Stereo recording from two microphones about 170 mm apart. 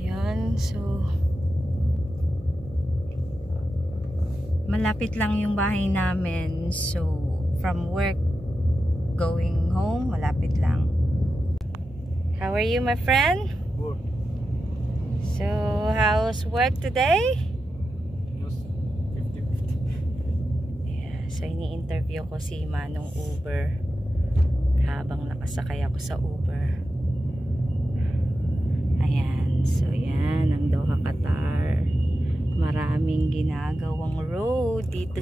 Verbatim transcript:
Ayan, so malapit lang yung bahay namin. So from work going home, malapit lang. How are you, my friend? Good. So how's work today? Yes, fifty fifty. Yeah, so ini-interview ko si Manong Uber habang nakasakay ako sa Uber. Ayan, so yan ang Doha, Qatar. Maraming ginagawang road dito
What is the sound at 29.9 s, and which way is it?
Speech, 5° right (ahead or behind).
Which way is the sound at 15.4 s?
10° right (ahead or behind).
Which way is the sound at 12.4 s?
5° right (ahead or behind).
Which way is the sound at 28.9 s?
Centre (ahead or behind).